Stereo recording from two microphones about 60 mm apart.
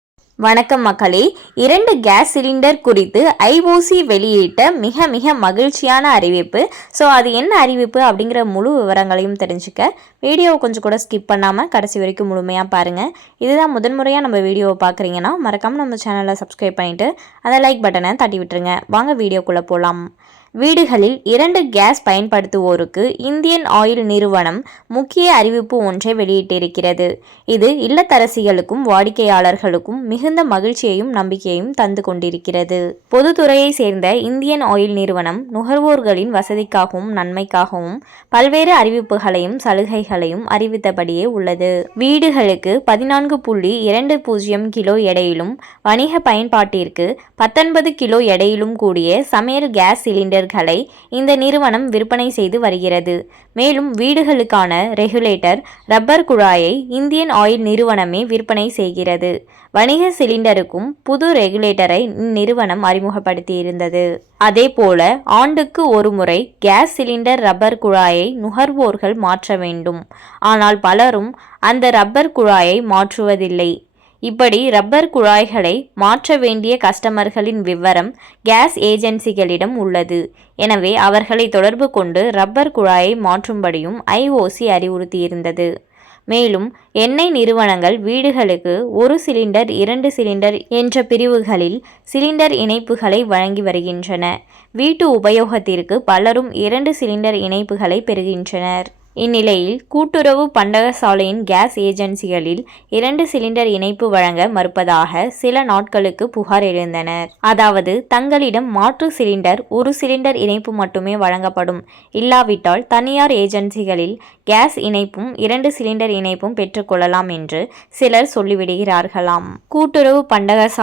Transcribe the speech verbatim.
வணக்கம் மக்களே, இரண்டு கேஸ் சிலிண்டர் குறித்து ஐ ஓ சி வெளியிட்ட மிக மிக மகிழ்ச்சியான அறிவிப்பு. ஸோ அது என்ன அறிவிப்பு அப்படிங்கிற முழு விவரங்களையும் தெரிஞ்சுக்க வீடியோவை கொஞ்சம் கூட ஸ்கிப் பண்ணாமல் கடைசி வரைக்கும் முழுமையாக பாருங்கள். இதுதான் முதன்முறையாக நம்ம வீடியோவை பார்க்குறீங்கன்னா மறக்காமல் நம்ம சேனலை சப்ஸ்கிரைப் பண்ணிவிட்டு அந்த லைக் பட்டனை தட்டி விட்டுருங்க. வாங்க வீடியோக்குள்ளே போகலாம். வீடுகளில் இரண்டு கேஸ் பயன்படுத்துவோருக்கு இந்தியன் ஆயில் நிறுவனம் முக்கிய அறிவிப்பு ஒன்றை வெளியிட்டிருக்கிறது. இது இல்லத்தரசிகளுக்கும் வாடிக்கையாளர்களுக்கும் மிகுந்த மகிழ்ச்சியையும் நம்பிக்கையையும் தந்து கொண்டிருக்கிறது. பொதுத்துறையை சேர்ந்த இந்தியன் ஆயில் நிறுவனம் நுகர்வோர்களின் வசதிக்காகவும் நன்மைக்காகவும் பல்வேறு அறிவிப்புகளையும் சலுகைகளையும் அறிவித்தபடியே உள்ளது. வீடுகளுக்கு பதினான்கு புள்ளி இரண்டு பூஜ்ஜியம் கிலோ எடையிலும் வணிக பயன்பாட்டிற்கு பத்தொன்பது கிலோ எடையிலும் கூடிய சமையல் கேஸ் சிலிண்டர் இந்த நிறுவனம் விற்பனை செய்து வருகிறது. மேலும் வீடுகளுக்கான ரெகுலேட்டர் ரப்பர் குழாயை இந்தியன் ஆயில் நிறுவனமே விற்பனை செய்கிறது. வணிக சிலிண்டருக்கும் புது ரெகுலேட்டரை இந்நிறுவனம் அறிமுகப்படுத்தி இருந்தது. அதே போல ஆண்டுக்கு ஒரு முறை கேஸ் சிலிண்டர் ரப்பர் குழாயை நுகர்வோர்கள் மாற்ற வேண்டும். ஆனால் பலரும் அந்த ரப்பர் குழாயை மாற்றுவதில்லை. இப்படி ரப்பர் குழாய்களை மாற்ற வேண்டிய கஸ்டமர்களின் விவரம் கேஸ் ஏஜென்சிகளிடம் உள்ளது. எனவே அவர்களை தொடர்பு கொண்டு ரப்பர் குழாயை மாற்றும்படியும் ஐ ஓ சி அறிவுறுத்தியிருந்தது. மேலும் எண்ணெய் நிறுவனங்கள் வீடுகளுக்கு ஒரு சிலிண்டர் இரண்டு சிலிண்டர் என்ற பிரிவுகளில் சிலிண்டர் இணைப்புகளை வழங்கி வருகின்றன. வீட்டு உபயோகத்திற்கு பலரும் இரண்டு சிலிண்டர் இணைப்புகளை பெறுகின்றனர். இந்நிலையில் கூட்டுறவு பண்டகசாலையின் கேஸ் ஏஜென்சிகளில் இரண்டு சிலிண்டர் இணைப்பு வழங்க மறுப்பதாக சில நாட்களுக்கு புகார் எழுந்தனர். அதாவது தங்களிடம் மாற்று சிலிண்டர் ஒரு சிலிண்டர் இணைப்பு மட்டுமே வழங்கப்படும், இல்லாவிட்டால் தனியார் ஏஜென்சிகளில் கேஸ் இணைப்பும் இரண்டு சிலிண்டர் இணைப்பும் பெற்றுக்கொள்ளலாம் என்று சிலர் சொல்லிவிடுகிறார்களாம். கூட்டுறவு பண்டகசாலை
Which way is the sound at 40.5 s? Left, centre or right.
Right.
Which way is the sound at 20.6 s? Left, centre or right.
Right.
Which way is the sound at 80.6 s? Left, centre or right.
Right.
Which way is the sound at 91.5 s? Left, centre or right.
Right.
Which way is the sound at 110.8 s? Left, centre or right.
Right.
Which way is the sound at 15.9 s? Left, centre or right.
Right.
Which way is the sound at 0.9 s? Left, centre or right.
Right.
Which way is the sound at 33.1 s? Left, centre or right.
Right.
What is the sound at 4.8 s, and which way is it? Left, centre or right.
Speech, right.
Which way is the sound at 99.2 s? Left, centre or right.
Right.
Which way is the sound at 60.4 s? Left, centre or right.
Right.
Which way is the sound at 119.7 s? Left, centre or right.
Centre.